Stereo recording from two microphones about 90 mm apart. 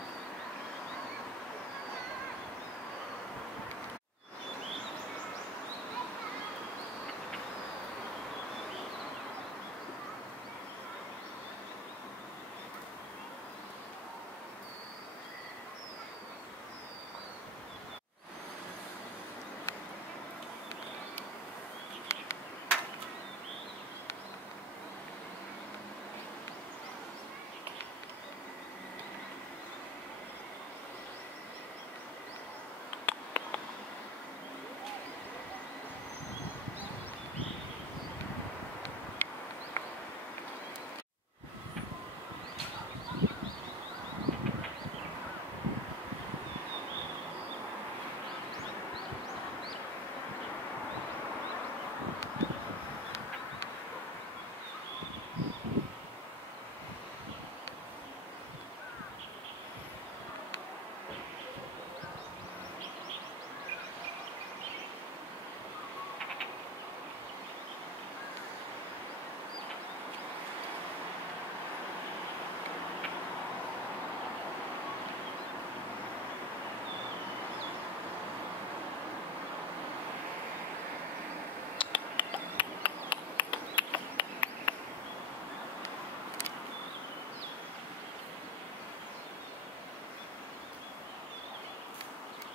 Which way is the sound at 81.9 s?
65° left (ahead or behind).